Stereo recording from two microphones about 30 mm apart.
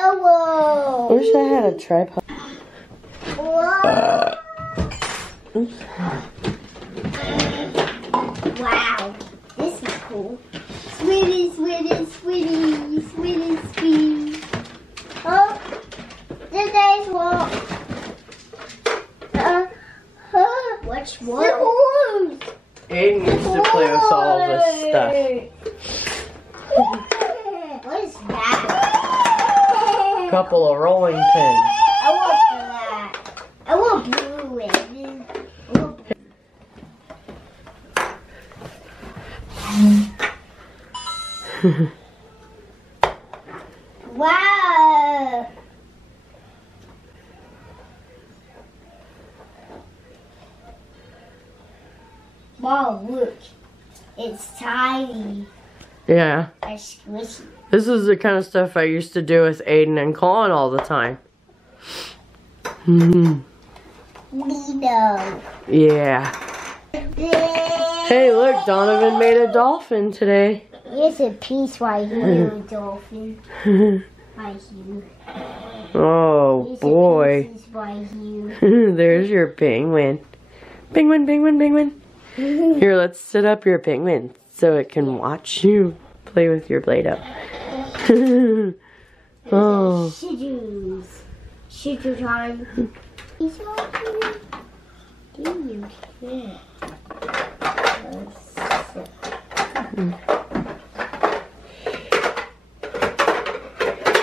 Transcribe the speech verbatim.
Whoa. I wish I had a tripod. Whoa. Oops. Wow. This is cool. Sweetie, sweetie, sweetie, sweetie, sweetie. Oh, today's walk. Uh, uh, Which one? Aiden needs to play with all this stuff. What is that? A couple of rolling pins. I want that. I want blue. I want blue. Wow. Wow, look. It's tiny. Yeah. It's squishy. This is the kind of stuff I used to do with Aiden and Colin all the time. Mm-hmm. Nino. Yeah. Hey, look, Donovan made a dolphin today. Here's a piece right here, a dolphin. Right here. Oh, Here's boy. A piece right here. There's your penguin. Penguin, penguin, penguin. Here, let's sit up your penguin so it can watch you play with your Play-Doh. Oh. Shoo-doos. Shoo-doo time. He's open. You can't. Mm.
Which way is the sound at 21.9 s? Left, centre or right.
Left.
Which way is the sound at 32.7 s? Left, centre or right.
Left.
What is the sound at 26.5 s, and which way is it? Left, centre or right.
Music, left.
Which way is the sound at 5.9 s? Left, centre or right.
Centre.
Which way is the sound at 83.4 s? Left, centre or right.
Left.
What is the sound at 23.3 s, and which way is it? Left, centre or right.
Speech, left.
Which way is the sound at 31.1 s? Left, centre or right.
Left.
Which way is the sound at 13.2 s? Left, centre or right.
Centre.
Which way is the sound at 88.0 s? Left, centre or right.
Centre.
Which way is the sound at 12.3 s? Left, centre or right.
Centre.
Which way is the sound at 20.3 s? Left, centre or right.
Left.